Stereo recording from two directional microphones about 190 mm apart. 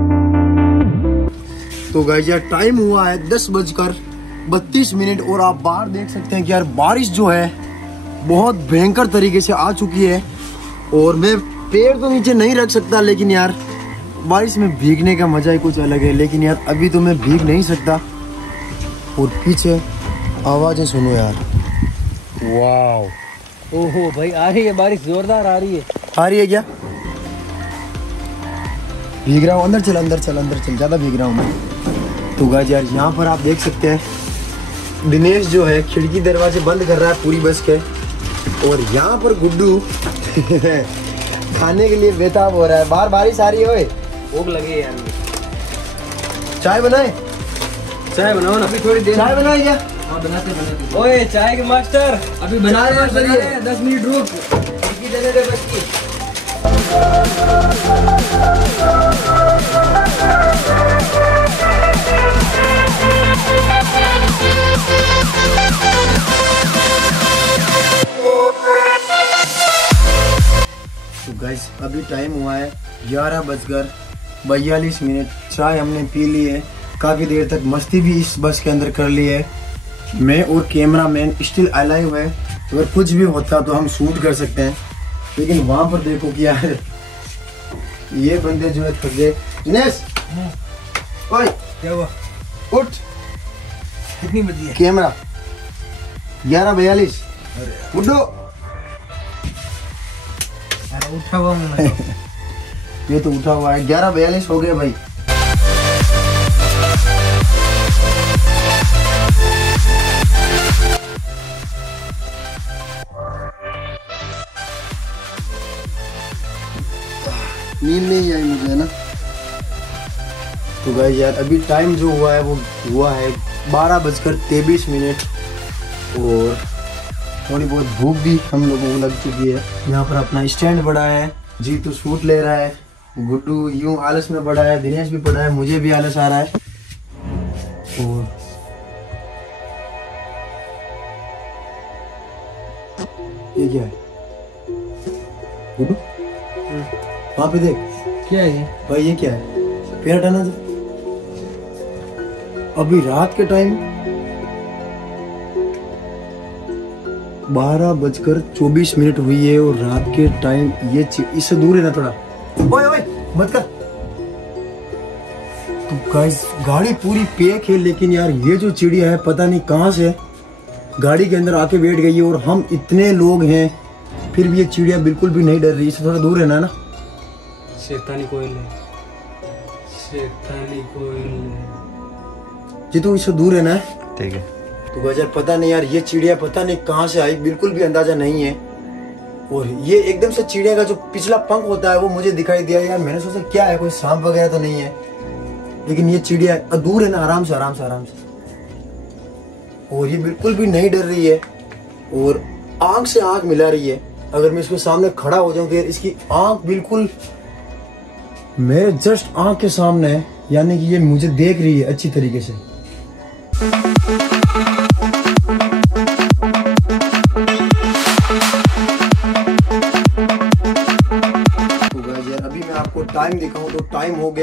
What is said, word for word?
तो गाइस यार टाइम हुआ है दस बजकर बत्तीस मिनट और आप बाहर देख सकते हैं कि यार बारिश जो है बहुत भयंकर तरीके से आ चुकी है। और मैं पैर तो नीचे नहीं रख सकता, लेकिन यार बारिश में भीगने का मजा ही कुछ अलग है। लेकिन यार अभी तो मैं भीग नहीं सकता। और पीछे आवाजें सुनो यार, वाह ओहो भाई आ रही है बारिश, जोरदार आ रही है। आ रही है क्या? भीग रहा हूँ, अंदर चल अंदर चल अंदर चल, ज्यादा भीग रहा हूँ मैं। तो गाइस यार यहाँ पर आप देख सकते हैं दिनेश जो है खिड़की दरवाजे बंद कर रहा है पूरी बस के। और यहाँ पर गुड्डू खाने के लिए बेताब हो रहा है। बाहर बारिश आ रही है, ओए भूख लगी है यार। चाय बनाए? चाय बनाओ ना, अभी थोड़ी देर। चाय बनाए क्या? हाँ बनाते बनाते। ओए चाय के मास्टर अभी बना रहे हैं, दस मिनट रुक, खिड़की देने दे बस की। तो गाइस अभी टाइम हुआ है ग्यारह बजकर बयालीस मिनट। चाय हमने पी ली है, काफी देर तक मस्ती भी इस बस के अंदर कर ली है। मैं और कैमरामैन स्टिल अलाइव है, अगर कुछ भी होता तो हम शूट कर सकते हैं। लेकिन वहां पर देखो कि यार ये बंदे जो है थक गए। दिनेश ओए क्या हुआ? उठ। कितनी बजी है? कैमरा ग्यारह बयालीस। उठो, उठा हुआ मैं ये तो उठा हुआ है। ग्यारह बयालीस हो गए भाई। नींद नहीं आई मुझे ना। तो गाइस यार अभी टाइम जो हुआ है वो हुआ है बारह बजकर तेईस मिनट। और थोड़ी बहुत भूख भी हम लोगों को लग चुकी है। यहाँ पर अपना स्टैंड पड़ा है, जीतू शूट ले रहा है, गुड्डू यूं आलस में पड़ा है, दिनेश भी पड़ा है, मुझे भी आलस आ रहा है। और ये क्या है गुड्डू? वहाँ पे देख क्या है भाई, ये क्या है? पैर हटाना था। अभी रात के टाइम बारह बजकर चौबीस मिनट हुई है और रात के टाइम ये इससे दूर है ना थोड़ा। ओए ओए मत कर। तो गाइस गाड़ी पूरी पैक है, लेकिन यार ये जो चिड़िया है पता नहीं कहां से गाड़ी के अंदर आके बैठ गई है। और हम इतने लोग हैं फिर भी ये चिड़िया बिल्कुल भी नहीं डर रही। इससे थोड़ा दूर रहना ना। शैतानी कोयल है, शैतानी कोयल जी, तो इससे दूर रहना है ठीक है। तो गजर पता नहीं यार ये चिड़िया पता नहीं कहां से आई, बिल्कुल भी अंदाजा नहीं है। और ये एकदम से चिड़िया का जो पिछला पंख होता है वो मुझे दिखाई दिया यार। मैंने सोचा क्या है, कोई सांप वगैरह तो नहीं है, लेकिन ये चिड़िया दूर है ना। आराम से आराम से आराम से। और ये बिल्कुल भी नहीं डर रही है और आंख से आंख मिला रही है। अगर मैं इसके सामने खड़ा हो जाऊं तो यार इसकी आंख बिल्कुल मेरे जस्ट आंख के सामने है, यानी कि ये मुझे देख रही है अच्छी तरीके से। तो यार अभी मैं आपको टाइम दिखाऊं तो टाइम हो गया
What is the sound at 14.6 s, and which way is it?
A man's voice, 10° left (ahead or behind).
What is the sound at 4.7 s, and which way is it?
A man's voice, 25° left (ahead or behind).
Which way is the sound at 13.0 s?
10° left (ahead or behind).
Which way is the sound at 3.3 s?
25° left (ahead or behind).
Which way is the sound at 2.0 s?
10° left (ahead or behind).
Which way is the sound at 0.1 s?
Centre (ahead or behind).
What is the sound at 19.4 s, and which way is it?
A man's voice, 15° left (ahead or behind).